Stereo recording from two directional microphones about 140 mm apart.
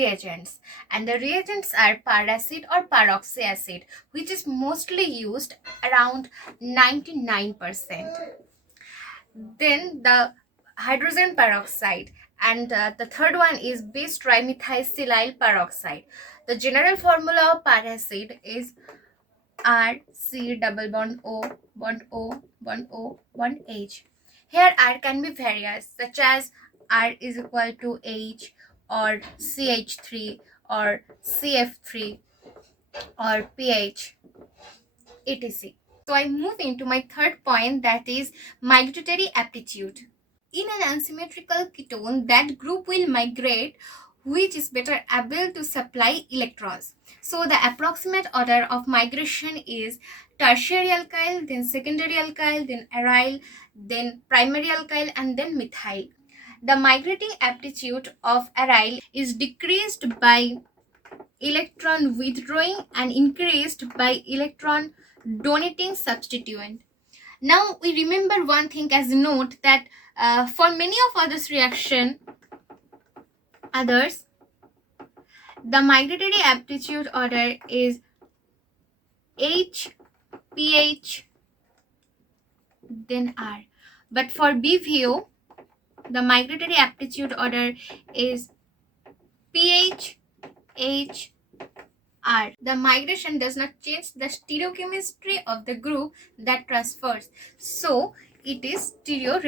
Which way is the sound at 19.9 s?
Centre (ahead or behind).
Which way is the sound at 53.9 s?
25° right (ahead or behind).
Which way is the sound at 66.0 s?
5° right (ahead or behind).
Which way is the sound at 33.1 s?
Centre (ahead or behind).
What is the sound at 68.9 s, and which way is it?
Speech, 25° right (ahead or behind).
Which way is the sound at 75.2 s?
10° right (ahead or behind).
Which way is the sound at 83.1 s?
5° right (ahead or behind).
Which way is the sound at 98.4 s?
Centre (ahead or behind).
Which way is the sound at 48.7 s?
25° right (ahead or behind).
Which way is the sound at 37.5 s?
25° right (ahead or behind).